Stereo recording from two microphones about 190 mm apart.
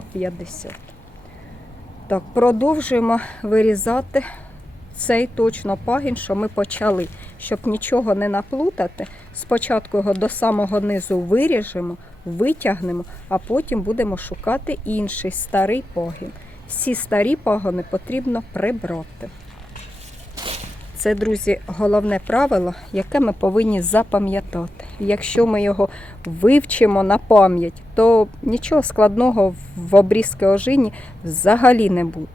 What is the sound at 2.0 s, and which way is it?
Speech, 10° left (ahead or behind).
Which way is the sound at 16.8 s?
5° left (ahead or behind).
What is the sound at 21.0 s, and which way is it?
Speech, centre (ahead or behind).